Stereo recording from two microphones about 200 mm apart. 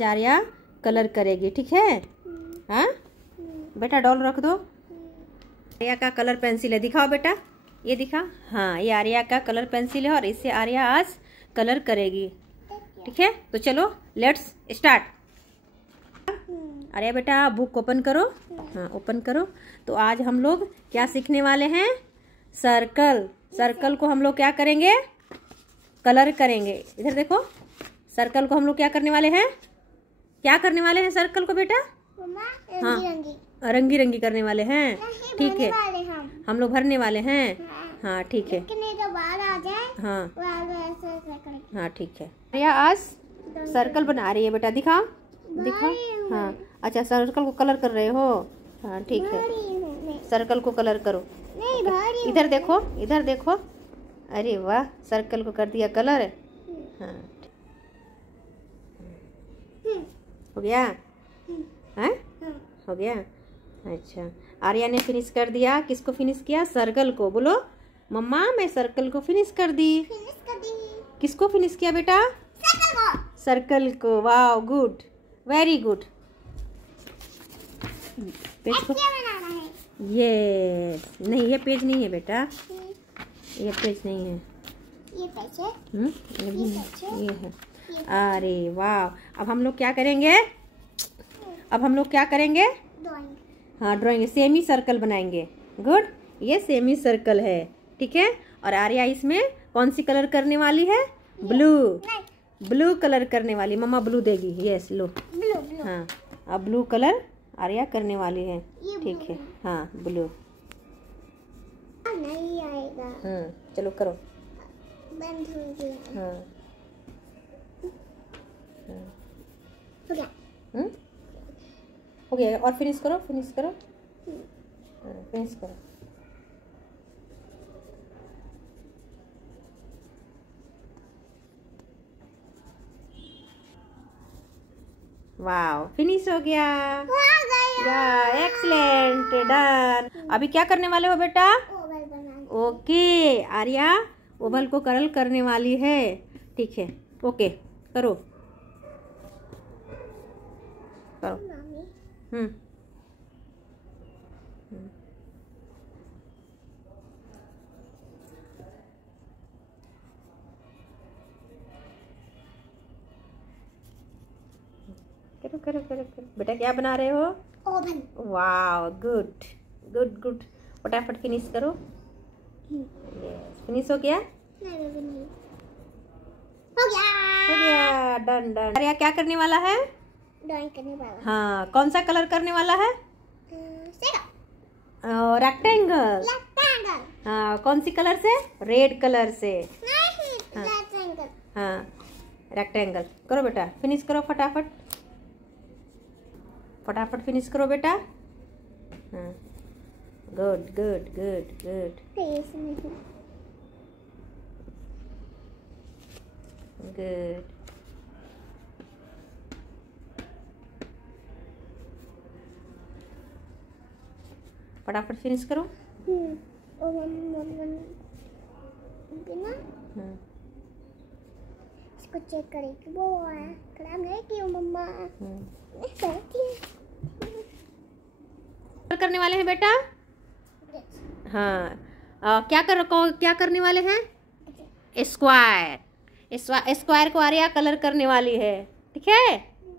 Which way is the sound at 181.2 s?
5° left (ahead or behind).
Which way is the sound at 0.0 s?
20° left (ahead or behind).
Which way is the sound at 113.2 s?
20° left (ahead or behind).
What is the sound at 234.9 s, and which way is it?
A woman's voice, 5° left (ahead or behind).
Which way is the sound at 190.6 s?
15° left (ahead or behind).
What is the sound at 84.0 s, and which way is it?
A woman's voice, 10° left (ahead or behind).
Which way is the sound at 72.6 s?
15° left (ahead or behind).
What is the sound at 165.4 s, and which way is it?
Speech, 10° left (ahead or behind).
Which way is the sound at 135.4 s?
5° left (ahead or behind).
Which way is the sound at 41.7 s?
5° left (ahead or behind).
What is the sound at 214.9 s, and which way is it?
Speech, centre (ahead or behind).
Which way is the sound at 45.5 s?
20° left (ahead or behind).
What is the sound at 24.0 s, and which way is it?
A child's voice, 10° left (ahead or behind).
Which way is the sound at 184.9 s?
5° left (ahead or behind).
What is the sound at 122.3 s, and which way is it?
Speech, 20° left (ahead or behind).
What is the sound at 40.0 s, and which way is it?
Child singing, 5° left (ahead or behind).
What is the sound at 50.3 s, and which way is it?
A woman's voice, centre (ahead or behind).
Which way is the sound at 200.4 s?
Centre (ahead or behind).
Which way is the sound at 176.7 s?
15° left (ahead or behind).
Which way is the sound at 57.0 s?
Centre (ahead or behind).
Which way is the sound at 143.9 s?
10° left (ahead or behind).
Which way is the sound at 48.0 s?
10° left (ahead or behind).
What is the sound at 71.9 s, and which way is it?
A woman's voice, centre (ahead or behind).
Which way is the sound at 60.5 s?
Centre (ahead or behind).